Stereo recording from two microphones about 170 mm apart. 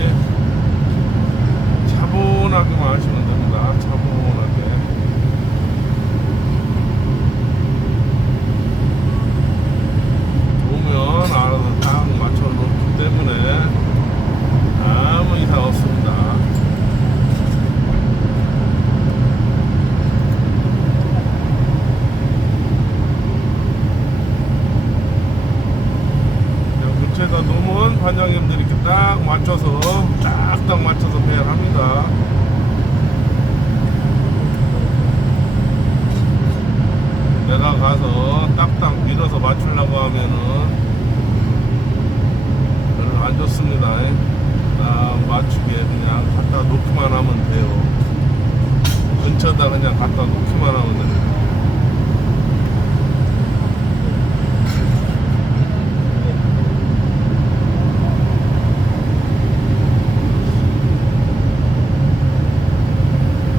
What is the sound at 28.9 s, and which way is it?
Vehicle, 30° left (ahead or behind).